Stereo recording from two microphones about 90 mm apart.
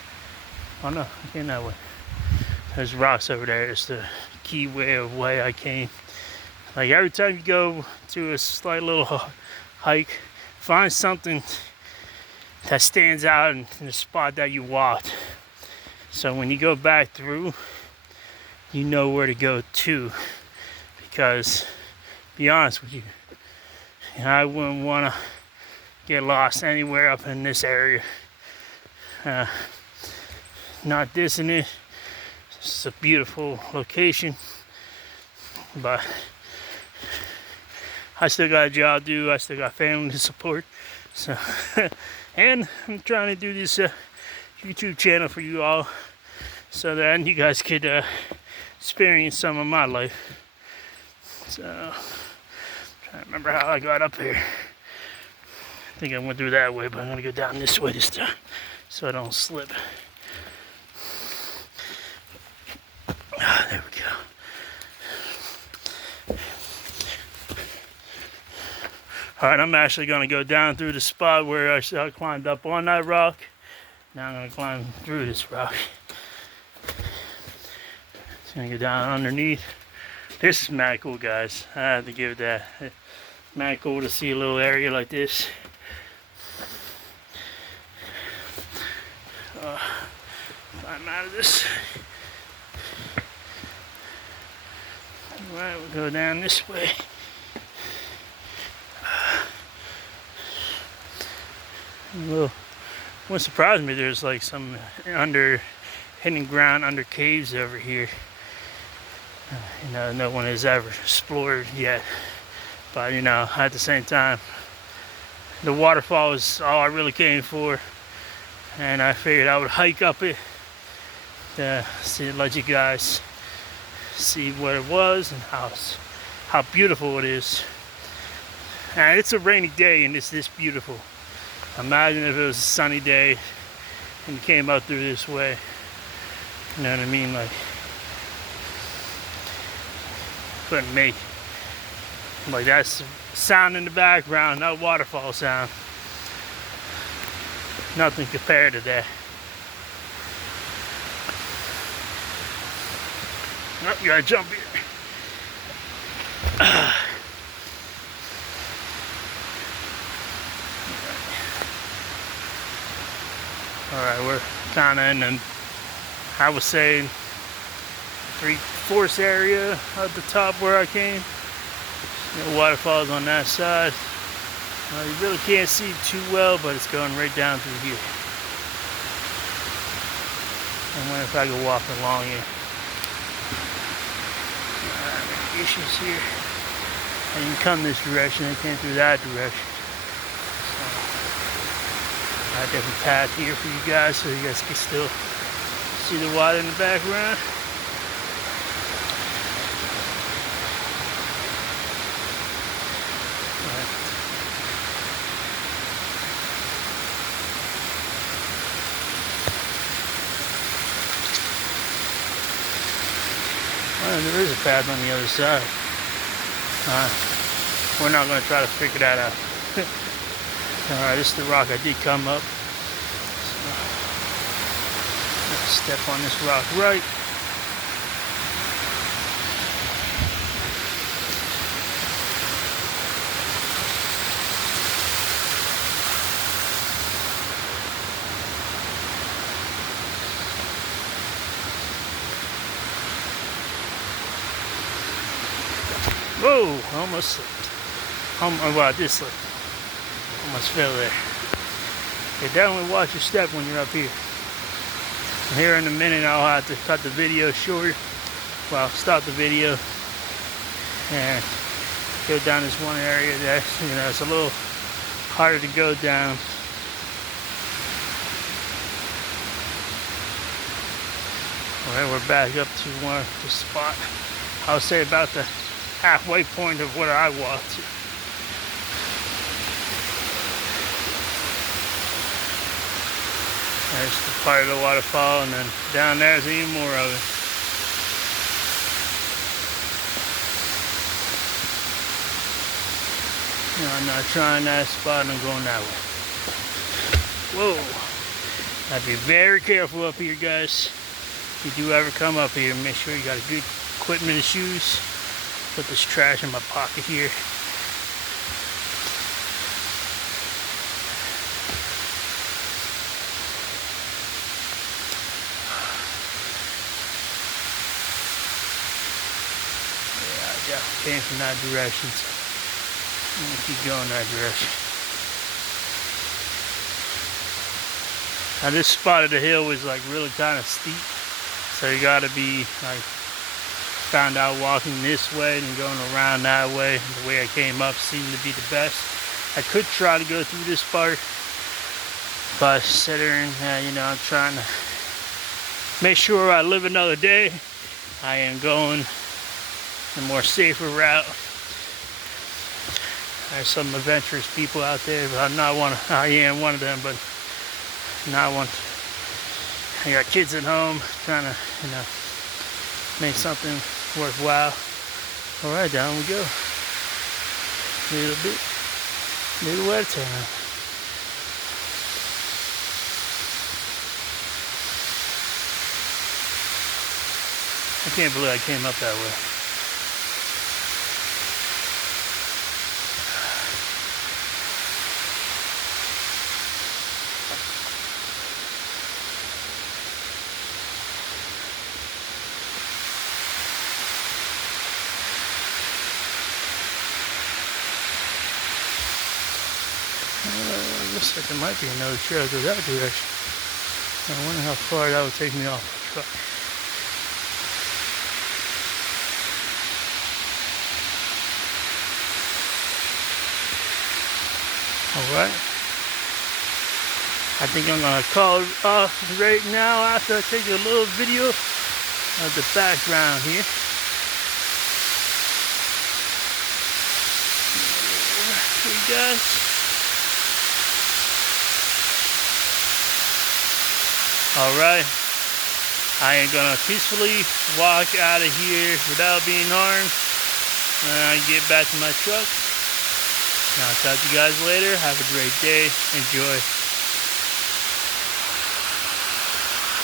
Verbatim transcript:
I don't know, again that way. There's rocks over there. It's the key way of way I came. Like every time you go to a slight little hike, find something that stands out in the spot that you walked. So when you go back through, you know where to go to. Because, to be honest with you, you know, I wouldn't want to get lost anywhere up in this area. Uh, not dissing it. It's a beautiful location, but I still got a job to do. I still got family to support. So, and I'm trying to do this uh, YouTube channel for you all, so that you guys could uh, experience some of my life. So, I'm trying to remember how I got up here. I think I went through that way, but I'm gonna go down this way this time, so I don't slip. Ah, there we go. Alright, I'm actually going to go down through the spot where I climbed up on that rock. Now I'm going to climb through this rock. It's going to go down underneath. This is mad cool, guys. I have to give it that. It's mad cool to see a little area like this. Uh, climb out of this. Alright, we'll go down this way. Well, what surprised me, there's like some under hidden ground under caves over here. Uh, you know, no one has ever explored yet. But you know, at the same time, the waterfall is all I really came for, and I figured I would hike up it to see, let you guys see what it was and how how beautiful it is. And it's a rainy day and it's this beautiful. Imagine if it was a sunny day and you came out through this way. You know what I mean? Like, couldn't make like that's sound in the background, not waterfall sound. Nothing compared to that. Oh, you gotta jump here. Uh. Alright, we're kind of in the, I would say, three fourths area at the top where I came. No waterfalls on that side. Uh, you really can't see too well, but it's going right down through here. I wonder if I could walk along here. Uh, issues here. And you can come this direction, I came through that direction. So, a different path here for you guys, so you guys can still see the water in the background. Well, there is a path on the other side. Uh, we're not going to try to figure that out. Alright, this is the rock I did come up. So, let's step on this rock right. Whoa, almost slipped. Um, well, I did slip. Almost fell there. You definitely watch your step when you're up here. Here in a minute, I'll have to cut the video short. Well, stop the video and go down this one area that, you know, it's a little harder to go down. Alright, we're back up to one the spot. I would say about the halfway point of where I walked. There's the part of the waterfall, and then down there's even more of it. No, I'm not trying that spot, I'm going that way. Whoa. Gotta be very careful up here, guys. If you do ever come up here, make sure you got a good equipment and shoes. Put this trash in my pocket here. Yeah, I came from that direction. So I'm gonna keep going that direction. Now this spot of the hill was like really kind of steep, so you gotta be like found out walking this way and going around that way. The way I came up seemed to be the best. I could try to go through this part, but considering uh, you know, I'm trying to make sure I live another day, I am going the more safer route. There's some adventurous people out there, but I'm not one of, I am one of them, but not one. I got kids at home trying to, you know, make something worthwhile. All right, down we go. Little bit, little at a time. I can't believe I came up that way. Uh, looks like there might be another trail to that direction. I wonder how far that would take me off the truck. Alright. I think I'm going to call it off right now after I take a little video of the background here. Here you guys. Alright, I am going to peacefully walk out of here without being harmed. And I get back to my truck. And I'll talk to you guys later. Have a great day. Enjoy.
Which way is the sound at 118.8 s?
40° left (ahead or behind).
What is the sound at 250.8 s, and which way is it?
Speech, 65° left (ahead or behind).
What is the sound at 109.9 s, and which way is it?
Speech, 30° left (ahead or behind).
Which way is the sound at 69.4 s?
30° left (ahead or behind).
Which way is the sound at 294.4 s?
35° left (ahead or behind).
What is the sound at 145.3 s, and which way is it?
Speech, 30° left (ahead or behind).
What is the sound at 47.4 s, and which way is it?
Speech, 60° left (ahead or behind).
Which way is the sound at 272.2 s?
40° left (ahead or behind).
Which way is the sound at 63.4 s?
25° left (ahead or behind).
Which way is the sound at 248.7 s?
30° left (ahead or behind).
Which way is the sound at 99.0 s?
35° left (ahead or behind).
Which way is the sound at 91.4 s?
20° left (ahead or behind).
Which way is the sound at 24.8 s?
35° left (ahead or behind).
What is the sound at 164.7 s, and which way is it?
Speech, 40° left (ahead or behind).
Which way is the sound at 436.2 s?
10° left (ahead or behind).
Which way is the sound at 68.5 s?
60° left (ahead or behind).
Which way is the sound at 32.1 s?
55° left (ahead or behind).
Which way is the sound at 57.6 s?
80° left.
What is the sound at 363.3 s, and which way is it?
Speech, centre (ahead or behind).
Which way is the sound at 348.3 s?
45° left (ahead or behind).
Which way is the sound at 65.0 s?
45° left (ahead or behind).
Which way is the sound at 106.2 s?
35° left (ahead or behind).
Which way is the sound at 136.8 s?
55° left (ahead or behind).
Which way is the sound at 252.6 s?
40° left (ahead or behind).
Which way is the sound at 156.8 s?
35° left (ahead or behind).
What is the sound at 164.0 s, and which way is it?
Speech, 15° left (ahead or behind).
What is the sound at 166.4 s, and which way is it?
Speech, 30° left (ahead or behind).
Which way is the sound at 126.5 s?
45° left (ahead or behind).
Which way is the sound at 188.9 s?
25° left (ahead or behind).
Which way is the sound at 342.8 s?
35° left (ahead or behind).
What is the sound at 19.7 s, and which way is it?
Speech, 35° left (ahead or behind).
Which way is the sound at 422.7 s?
30° left (ahead or behind).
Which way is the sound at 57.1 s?
20° left (ahead or behind).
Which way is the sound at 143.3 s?
25° left (ahead or behind).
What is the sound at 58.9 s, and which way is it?
Speech, 45° left (ahead or behind).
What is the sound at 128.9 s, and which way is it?
Speech, 40° left (ahead or behind).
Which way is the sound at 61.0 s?
60° left (ahead or behind).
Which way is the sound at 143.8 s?
40° left (ahead or behind).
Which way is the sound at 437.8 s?
10° left (ahead or behind).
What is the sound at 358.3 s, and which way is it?
Speech, 25° left (ahead or behind).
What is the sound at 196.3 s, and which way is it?
Speech, 15° left (ahead or behind).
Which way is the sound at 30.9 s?
35° left (ahead or behind).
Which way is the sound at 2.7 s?
35° left (ahead or behind).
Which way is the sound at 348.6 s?
30° left (ahead or behind).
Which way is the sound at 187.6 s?
25° left (ahead or behind).